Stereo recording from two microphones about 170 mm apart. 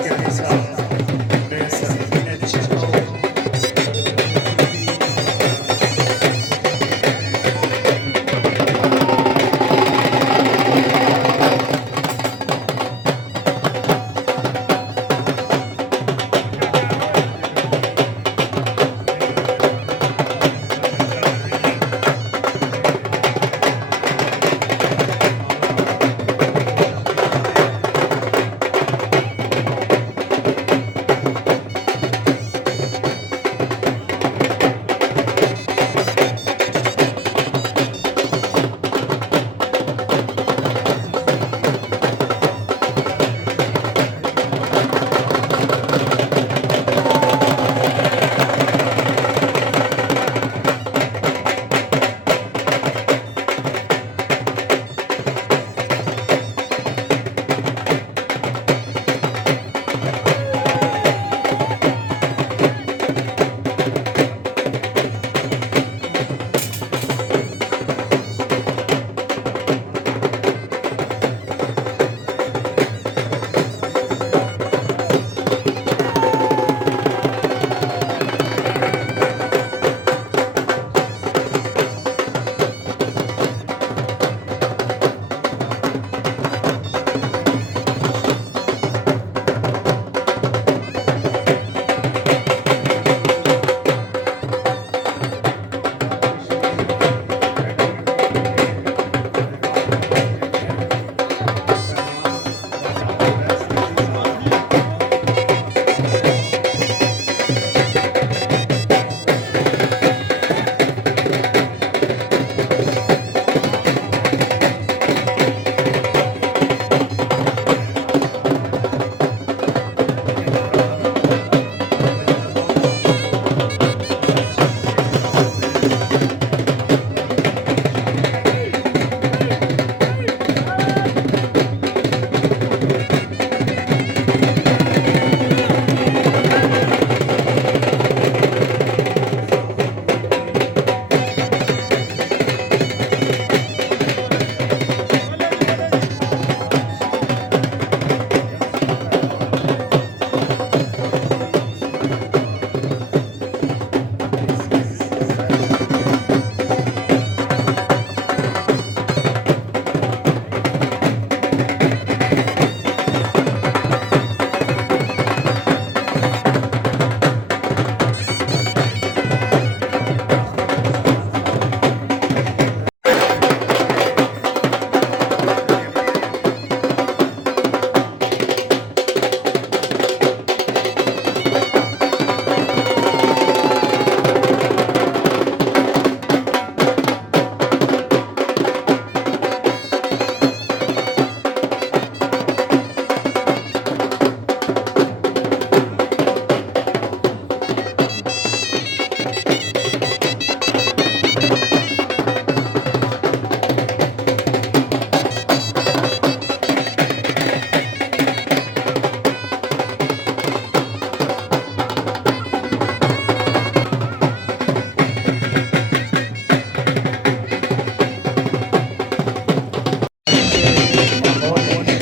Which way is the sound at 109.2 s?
80° right.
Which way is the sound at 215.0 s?
90° right.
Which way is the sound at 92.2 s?
40° right (ahead or behind).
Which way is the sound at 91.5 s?
55° right (ahead or behind).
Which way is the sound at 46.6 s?
25° right (ahead or behind).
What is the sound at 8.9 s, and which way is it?
Music, 40° right (ahead or behind).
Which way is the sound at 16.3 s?
40° right (ahead or behind).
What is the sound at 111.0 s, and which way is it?
Music, 85° right.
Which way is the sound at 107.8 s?
65° right (ahead or behind).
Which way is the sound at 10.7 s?
40° right (ahead or behind).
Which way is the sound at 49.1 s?
30° right (ahead or behind).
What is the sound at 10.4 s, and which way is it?
Sewing machine, 50° right (ahead or behind).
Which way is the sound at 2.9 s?
85° right.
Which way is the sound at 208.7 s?
50° right (ahead or behind).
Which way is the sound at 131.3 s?
70° right (ahead or behind).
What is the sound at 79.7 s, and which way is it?
Music, 20° right (ahead or behind).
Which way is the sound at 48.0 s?
30° right (ahead or behind).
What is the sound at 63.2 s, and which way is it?
Music, 65° right (ahead or behind).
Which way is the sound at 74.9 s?
30° right (ahead or behind).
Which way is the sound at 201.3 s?
60° right (ahead or behind).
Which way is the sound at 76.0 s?
20° right (ahead or behind).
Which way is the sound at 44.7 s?
20° right (ahead or behind).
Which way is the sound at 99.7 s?
70° right (ahead or behind).